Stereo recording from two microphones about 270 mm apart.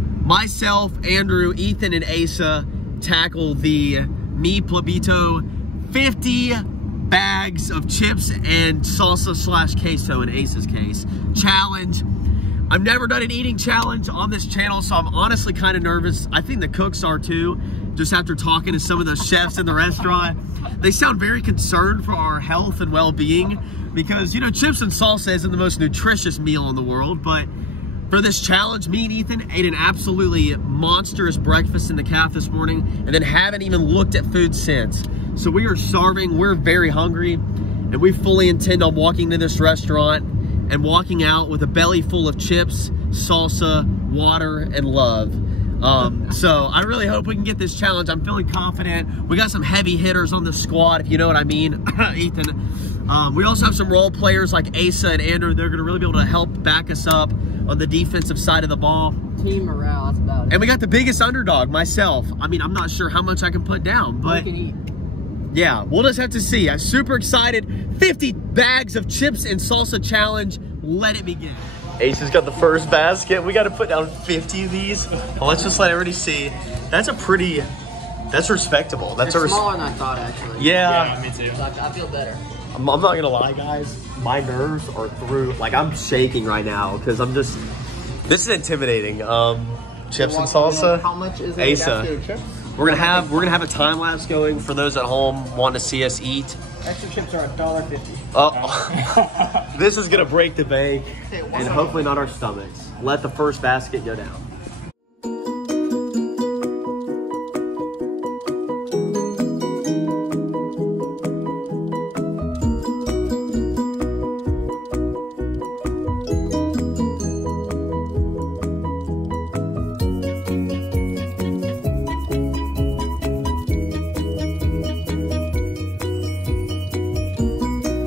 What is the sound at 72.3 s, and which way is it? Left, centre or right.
Speech, centre.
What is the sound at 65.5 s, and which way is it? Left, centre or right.
Speech, centre.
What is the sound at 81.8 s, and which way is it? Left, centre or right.
Speech, left.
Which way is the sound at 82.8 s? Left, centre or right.
Centre.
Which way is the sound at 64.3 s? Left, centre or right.
Centre.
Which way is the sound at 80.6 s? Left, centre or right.
Centre.